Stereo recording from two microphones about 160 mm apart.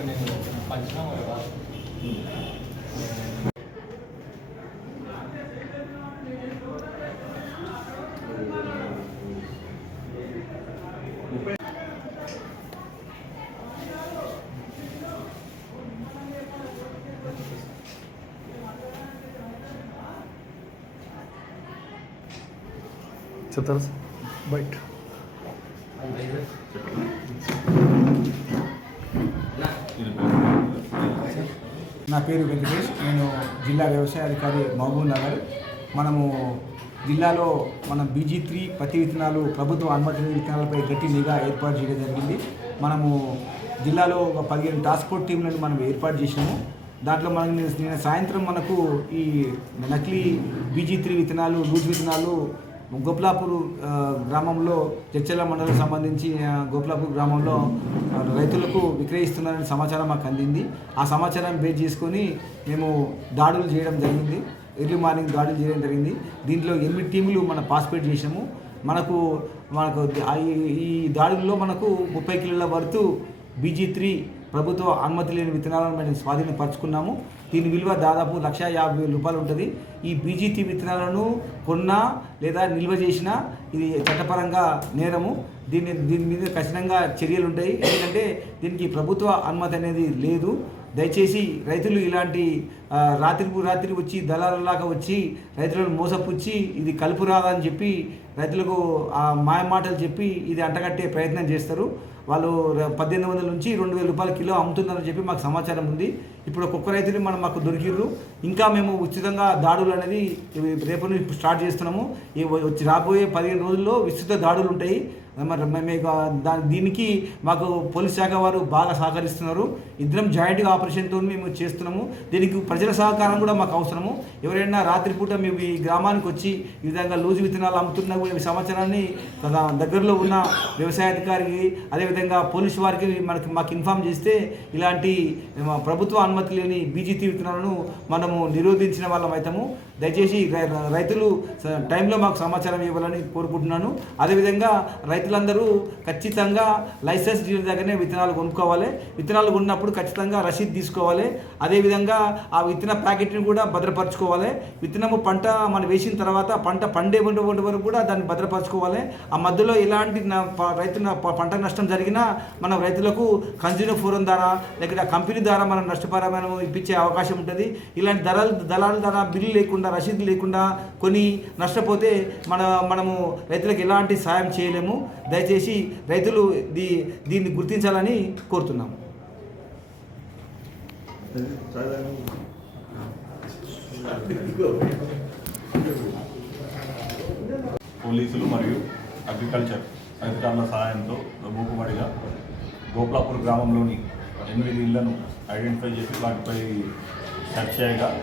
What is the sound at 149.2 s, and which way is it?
A man's voice, 10° right (ahead or behind).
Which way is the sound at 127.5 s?
5° right (ahead or behind).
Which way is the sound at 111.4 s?
10° right (ahead or behind).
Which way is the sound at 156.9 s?
5° right (ahead or behind).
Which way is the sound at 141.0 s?
15° right (ahead or behind).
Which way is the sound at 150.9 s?
5° right (ahead or behind).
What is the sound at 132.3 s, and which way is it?
A man's voice, 10° right (ahead or behind).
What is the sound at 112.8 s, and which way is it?
A man's voice, 10° right (ahead or behind).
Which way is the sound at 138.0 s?
5° right (ahead or behind).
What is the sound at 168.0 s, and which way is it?
A man's voice, 15° right (ahead or behind).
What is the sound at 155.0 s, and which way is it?
A man's voice, centre (ahead or behind).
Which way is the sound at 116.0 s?
15° right (ahead or behind).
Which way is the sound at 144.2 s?
5° right (ahead or behind).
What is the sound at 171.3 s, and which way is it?
A man's voice, 10° right (ahead or behind).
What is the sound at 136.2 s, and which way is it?
A man's voice, 10° right (ahead or behind).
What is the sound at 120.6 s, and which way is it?
A man's voice, 15° right (ahead or behind).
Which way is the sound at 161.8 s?
15° right (ahead or behind).